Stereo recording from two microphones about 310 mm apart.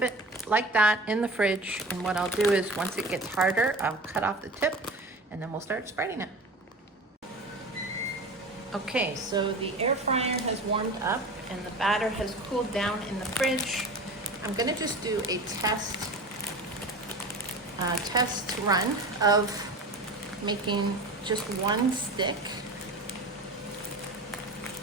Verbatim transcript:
it like that in the fridge. And what I'll do is once it gets harder, I'll cut off the tip and then we'll start spreading it. Okay, so the air fryer has warmed up and the batter has cooled down in the fridge. I'm gonna just do a test, uh, test run of making just one stick.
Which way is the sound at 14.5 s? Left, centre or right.
Centre.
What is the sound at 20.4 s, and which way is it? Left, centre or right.
A woman's voice, centre.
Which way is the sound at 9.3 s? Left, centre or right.
Centre.